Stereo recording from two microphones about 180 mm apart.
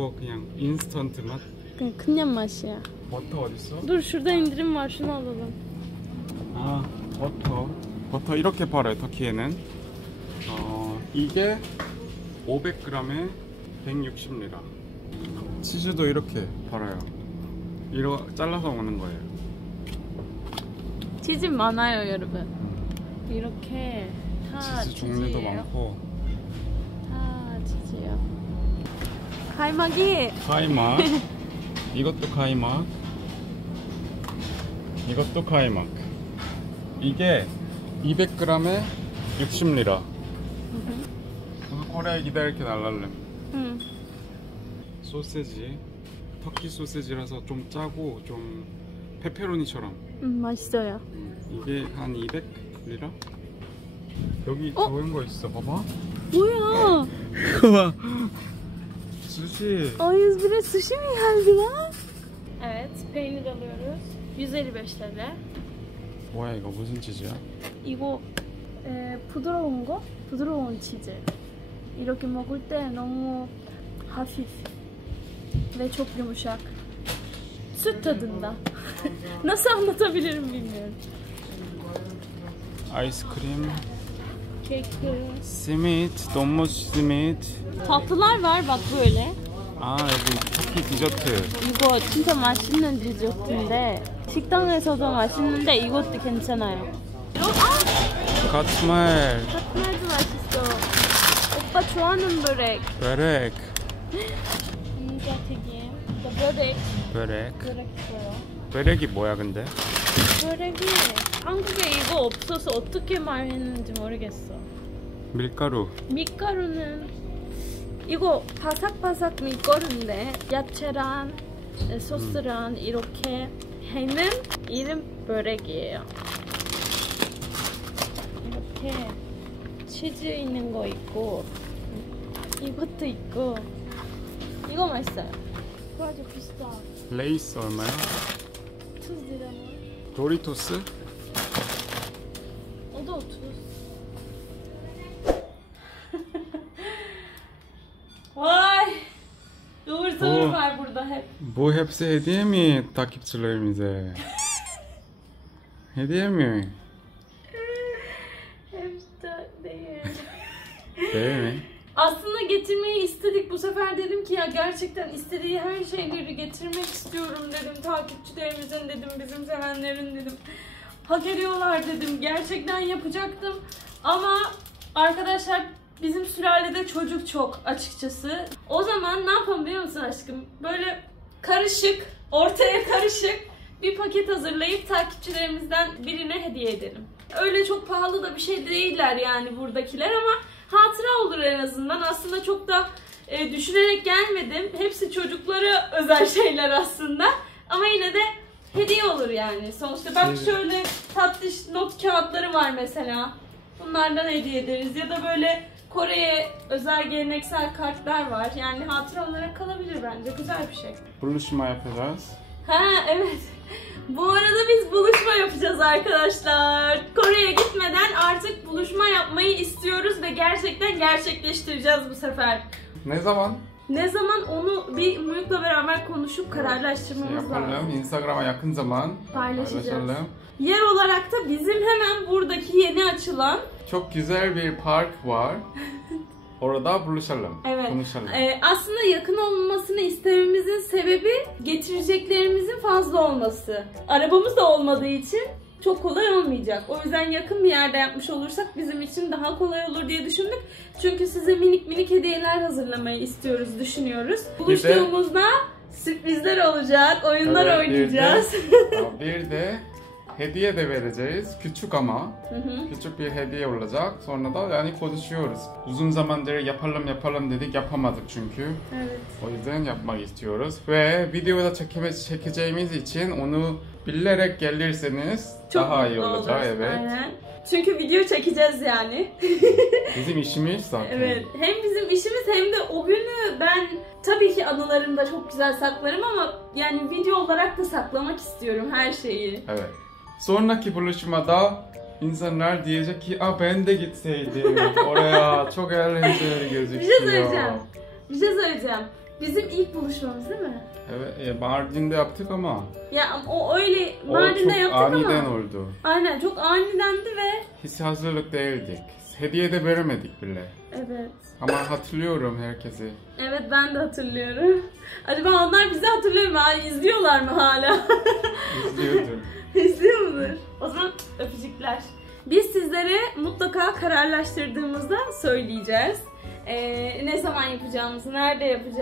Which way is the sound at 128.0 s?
20° right (ahead or behind).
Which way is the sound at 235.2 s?
10° left (ahead or behind).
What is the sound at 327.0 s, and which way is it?
A woman's voice, 15° right (ahead or behind).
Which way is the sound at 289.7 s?
5° left (ahead or behind).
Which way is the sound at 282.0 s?
15° right (ahead or behind).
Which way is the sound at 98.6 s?
Centre (ahead or behind).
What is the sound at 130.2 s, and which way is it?
Speech, 10° left (ahead or behind).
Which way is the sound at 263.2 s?
10° left (ahead or behind).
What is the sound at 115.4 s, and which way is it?
A woman's voice, 10° left (ahead or behind).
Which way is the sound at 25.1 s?
60° left (ahead or behind).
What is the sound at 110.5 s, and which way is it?
Speech, 5° left (ahead or behind).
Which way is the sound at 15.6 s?
15° left (ahead or behind).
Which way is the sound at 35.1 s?
50° right (ahead or behind).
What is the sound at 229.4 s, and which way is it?
Speech, 15° right (ahead or behind).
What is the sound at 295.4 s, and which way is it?
Speech, 10° left (ahead or behind).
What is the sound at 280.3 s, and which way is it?
Speech, 10° left (ahead or behind).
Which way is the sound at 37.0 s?
35° right (ahead or behind).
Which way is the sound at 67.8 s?
25° right (ahead or behind).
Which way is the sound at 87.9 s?
25° left (ahead or behind).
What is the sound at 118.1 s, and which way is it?
Speech, 10° right (ahead or behind).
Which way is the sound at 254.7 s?
10° left (ahead or behind).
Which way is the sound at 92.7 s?
10° right (ahead or behind).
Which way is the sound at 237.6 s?
10° right (ahead or behind).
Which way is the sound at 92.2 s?
10° left (ahead or behind).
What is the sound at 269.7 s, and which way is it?
Speech, 5° left (ahead or behind).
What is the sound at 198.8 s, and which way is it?
A woman's voice, 10° right (ahead or behind).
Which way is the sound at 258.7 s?
10° right (ahead or behind).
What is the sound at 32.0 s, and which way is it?
Speech, 35° right (ahead or behind).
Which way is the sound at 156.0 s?
5° right (ahead or behind).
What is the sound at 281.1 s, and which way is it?
A woman's voice, 15° right (ahead or behind).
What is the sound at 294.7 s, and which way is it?
A woman's voice, 15° right (ahead or behind).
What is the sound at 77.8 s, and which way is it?
A woman's voice, 10° right (ahead or behind).